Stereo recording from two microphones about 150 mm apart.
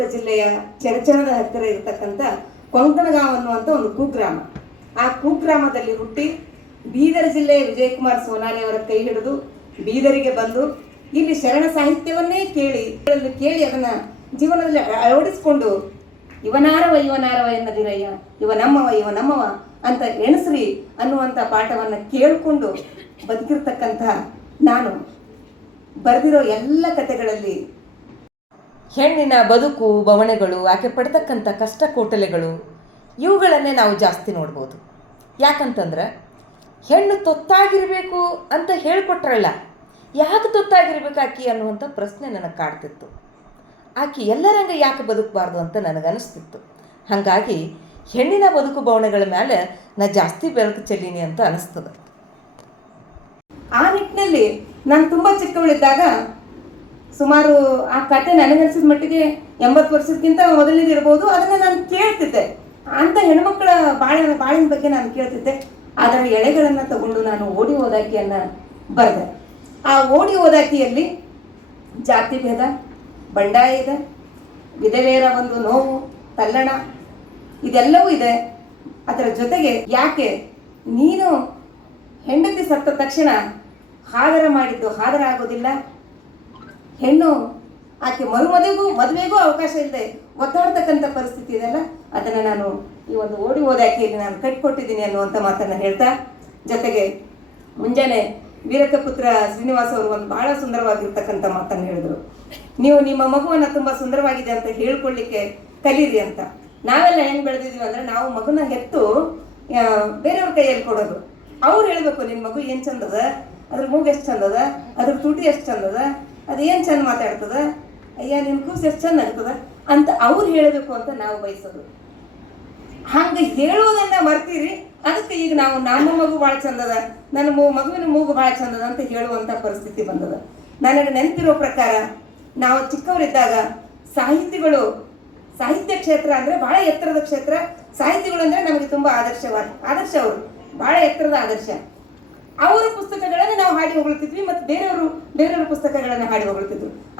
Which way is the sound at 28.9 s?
45° left (ahead or behind).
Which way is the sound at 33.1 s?
45° left (ahead or behind).